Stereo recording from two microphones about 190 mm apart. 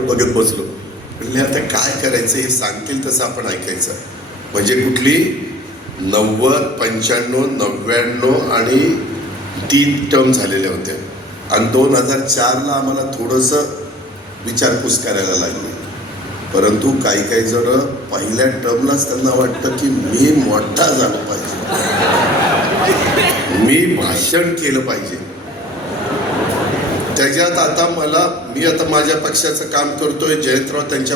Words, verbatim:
बघत बसलो. म्हणजे आता काय करायचं, हे सांगतील तसं आपण ऐकायचं. म्हणजे कुठली नव्वद पंच्याण्णव नव्याण्णव आणि तीन टर्म झालेल्या होत्या आणि दोन हजार चारला आम्हाला थोडंसं विचारपूस करायला लागली. परंतु काही काही जण पहिल्या टर्मलाच त्यांना वाटतं की मी मोठा झालो पाहिजे, मी भाषण केलं पाहिजे. त्याच्यात आता मला, मी आता माझ्या पक्षाचं काम करतोय, जयंतराव त्यांच्या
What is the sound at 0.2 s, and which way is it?
A man's voice, 20° right (ahead or behind).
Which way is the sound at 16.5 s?
20° right (ahead or behind).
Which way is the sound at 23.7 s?
25° right (ahead or behind).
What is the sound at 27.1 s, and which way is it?
A man's voice, 20° right (ahead or behind).